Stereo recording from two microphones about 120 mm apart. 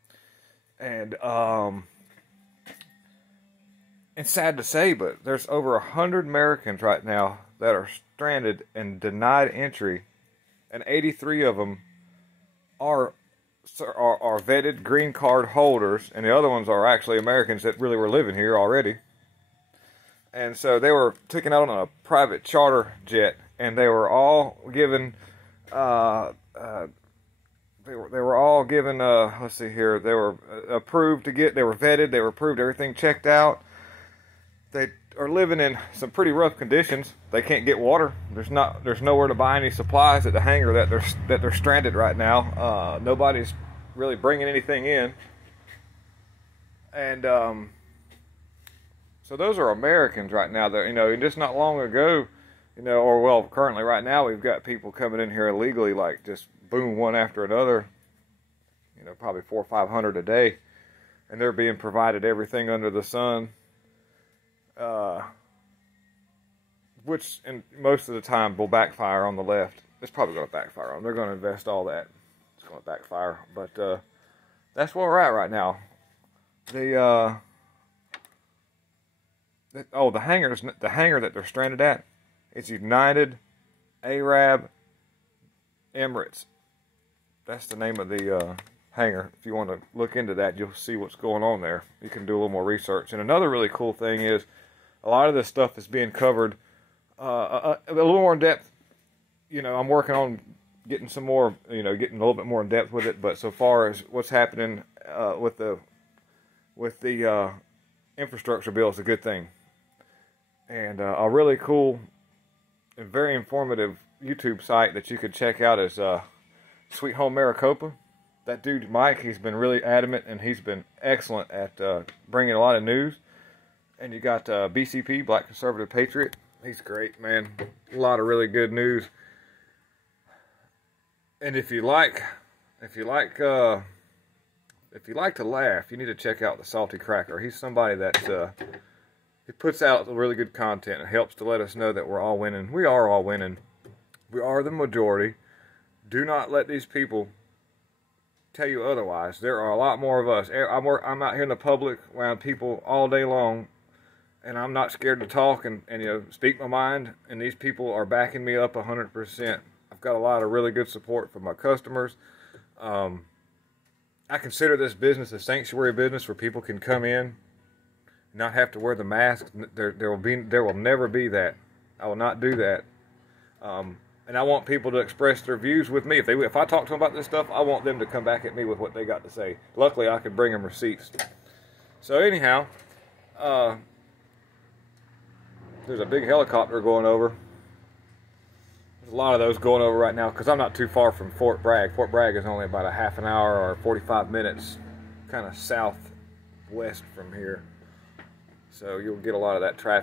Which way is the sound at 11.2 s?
35° right (ahead or behind).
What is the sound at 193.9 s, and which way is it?
Speech, 20° right (ahead or behind).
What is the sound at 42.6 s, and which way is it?
Speech, 20° right (ahead or behind).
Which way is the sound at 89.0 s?
20° right (ahead or behind).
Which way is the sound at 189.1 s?
5° right (ahead or behind).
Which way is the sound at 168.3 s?
Centre (ahead or behind).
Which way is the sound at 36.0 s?
20° right (ahead or behind).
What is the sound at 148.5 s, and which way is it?
Speech, centre (ahead or behind).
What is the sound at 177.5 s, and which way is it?
Speech, 10° right (ahead or behind).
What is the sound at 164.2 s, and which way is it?
Speech, centre (ahead or behind).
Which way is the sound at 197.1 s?
Centre (ahead or behind).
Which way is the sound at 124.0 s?
60° right (ahead or behind).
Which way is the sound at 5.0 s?
15° right (ahead or behind).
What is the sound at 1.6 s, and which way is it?
Speech, 25° right (ahead or behind).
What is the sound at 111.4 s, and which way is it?
Speech, 15° right (ahead or behind).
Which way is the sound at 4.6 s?
5° right (ahead or behind).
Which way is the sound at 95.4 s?
25° right (ahead or behind).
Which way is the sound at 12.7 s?
25° right (ahead or behind).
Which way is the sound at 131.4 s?
Centre (ahead or behind).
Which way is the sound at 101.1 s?
15° right (ahead or behind).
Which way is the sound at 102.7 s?
25° right (ahead or behind).